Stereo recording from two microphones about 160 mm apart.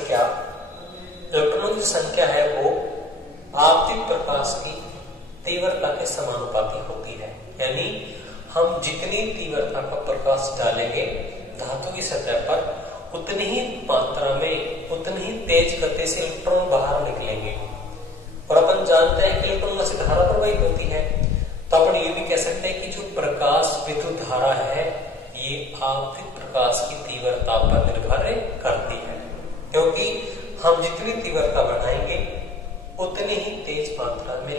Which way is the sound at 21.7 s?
20° right (ahead or behind).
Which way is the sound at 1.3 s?
15° right (ahead or behind).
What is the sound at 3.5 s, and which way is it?
A man's voice, 20° right (ahead or behind).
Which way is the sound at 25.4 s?
15° right (ahead or behind).